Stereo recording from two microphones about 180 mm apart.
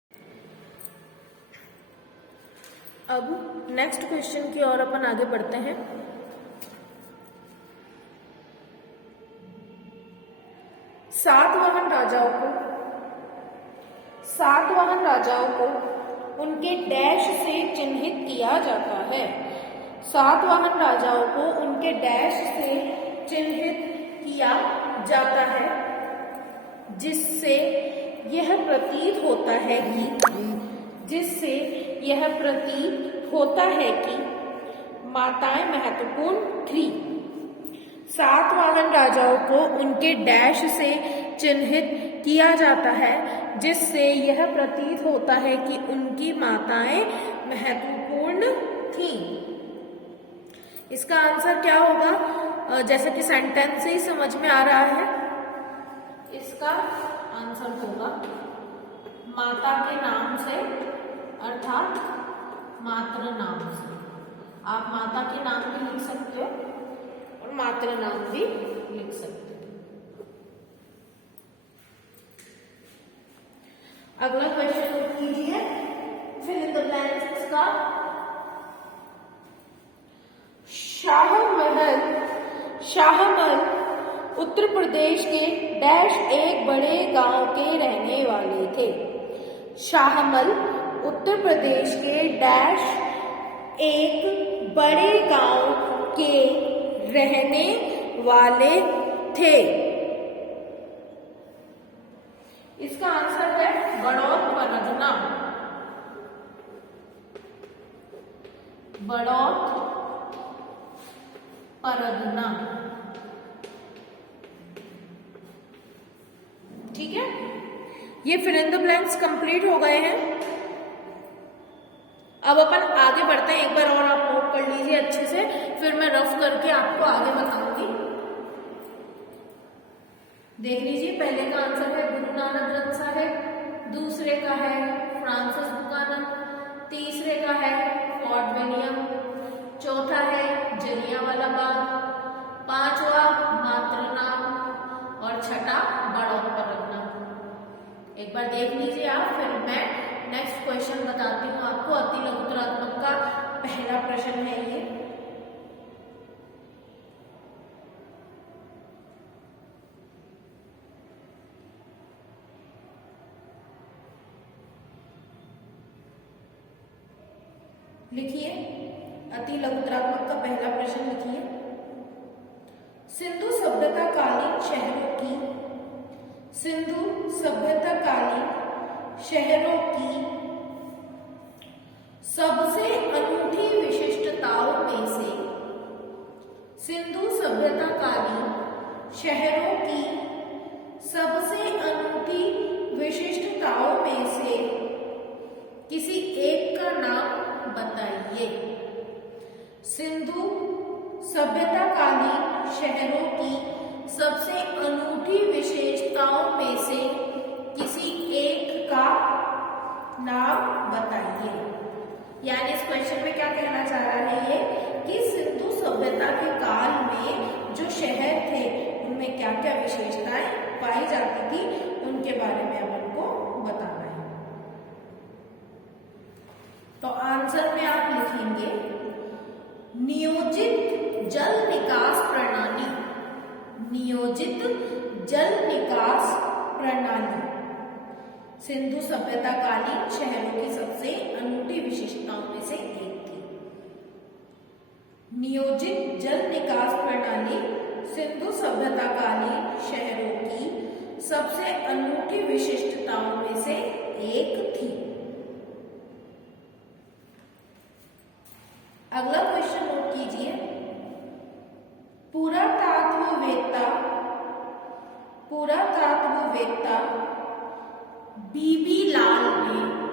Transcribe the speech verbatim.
अब next question की ओर अपन आगे बढ़ते हैं। सातवाहन राजाओं को सातवाहन राजाओं को उनके डैश से चिन्हित किया जाता है। सातवाहन राजाओं को उनके डैश से चिन्हित किया जाता है, जिससे यह प्रतीत होता है कि जिससे यह प्रतीत होता है कि माताएं महत्वपूर्ण थी। सातवाहन राजाओं को उनके डैश से चिन्हित किया जाता है, जिससे यह प्रतीत होता है कि उनकी माताएं महत्वपूर्ण थीं। इसका आंसर क्या होगा? जैसा कि सेंटेंस से ही समझ में आ रहा है, इसका आंसर होगा माता के नाम से, अर्थात मातृ नाम से। आप माता के नाम भी लिख सकते हो और मातृ नाम भी लिख सकते हो। अगला क्वेश्चन कीजिए, फिल इन द ब्लैंक्स का। शाहमहल शाहमहल उत्तर प्रदेश के डैश एक बड़े गांव के रहने वाले थे। शाहमल उत्तर प्रदेश के डैश एक बड़े गांव के रहने वाले थे। इसका आंसर है बड़ौत परगना। बड़ौत परगना, ठीक है। ये fill in the blanks complete हो गए हैं। अब अपन आगे बढ़ते हैं। एक बार और आप नोट कर लीजिए अच्छे से, फिर मैं रफ करके आपको आगे बताऊंगी। देख लीजिए, पहले का आंसर है गुरु नानक ग्रंथ साहिब, दूसरे का है फ्रांसिस बुकानन, तीसरे का है फोर्ट विलियम, चौथा है जलियांवाला बाग, पांचवा मातृनाम और छठा बड़ौत परगना। एक बार देख लीजिए आप, फिर मैं नेक्स्ट क्वेश्चन बताती हूँ आपको। अति लघुत्तरात्मक का पहला प्रश्न है ये। लिखिए, अति लघुत्तरात्मक का पहला प्रश्न लिखिए। सिंधु सभ्यता कालीन शहरों की सिंधु सभ्यता कालीन शहरों की सबसे अनूठी विशिष्टताओं में से सिंधु सभ्यता कालीन शहरों की सबसे अनूठी विशिष्टताओं में से किसी एक का नाम बताइए। सिंधु सभ्यता कालीन शहरों की सबसे अनूठी विशेषताओं में से किसी एक का नाम बताइए। यानी इस क्वेश्चन में क्या कहना चाह रहा है ये कि सिंधु सभ्यता के काल में जो शहर थे उनमें क्या क्या विशेषताएं पाई जाती थी, उनके बारे में अपन को बताना है। तो आंसर में आप लिखेंगे नियोजित जल निकास प्रणाली। नियोजित जल निकास प्रणाली सिंधु सभ्यता कालीन शहरों की सबसे अनूठी विशेषताओं में से एक थी। नियोजित जल निकास प्रणाली सिंधु सभ्यता कालीन शहरों की सबसे अनूठी विशिष्टताओं में से एक थी। अगला क्वेश्चन नोट कीजिए। पुरातत्ववेत्ता पुरातत्ववेत्ता बीबी लाल ने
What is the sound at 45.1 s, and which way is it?
A woman's voice, 60° left (ahead or behind).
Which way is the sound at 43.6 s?
80° left.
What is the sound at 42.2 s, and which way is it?
A woman's voice, 80° left.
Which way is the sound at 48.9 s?
85° left.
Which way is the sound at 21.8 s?
45° left (ahead or behind).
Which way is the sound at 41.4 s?
80° left.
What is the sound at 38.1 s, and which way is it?
A woman's voice, 40° left (ahead or behind).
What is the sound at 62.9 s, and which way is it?
A woman's voice, 25° left (ahead or behind).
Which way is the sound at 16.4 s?
40° left (ahead or behind).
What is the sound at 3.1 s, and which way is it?
A woman's voice, 90° left.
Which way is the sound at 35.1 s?
30° left (ahead or behind).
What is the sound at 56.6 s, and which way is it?
A woman's voice, 20° left (ahead or behind).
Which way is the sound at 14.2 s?
20° left (ahead or behind).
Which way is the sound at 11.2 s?
90° left.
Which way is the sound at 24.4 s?
90° left.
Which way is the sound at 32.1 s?
25° left (ahead or behind).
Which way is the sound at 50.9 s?
85° left.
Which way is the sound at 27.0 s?
90° left.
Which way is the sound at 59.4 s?
30° left (ahead or behind).